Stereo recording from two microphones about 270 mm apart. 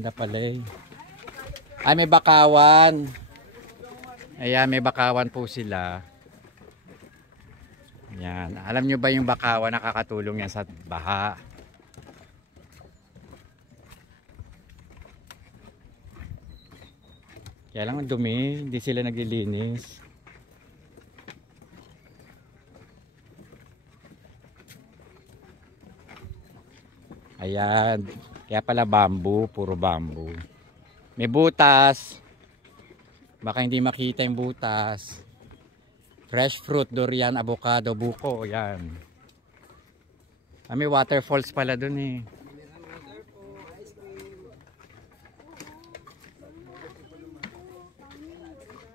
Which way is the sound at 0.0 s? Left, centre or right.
Centre.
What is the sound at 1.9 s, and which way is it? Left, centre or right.
Speech, centre.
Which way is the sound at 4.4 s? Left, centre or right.
Centre.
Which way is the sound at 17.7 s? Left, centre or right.
Centre.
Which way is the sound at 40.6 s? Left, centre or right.
Centre.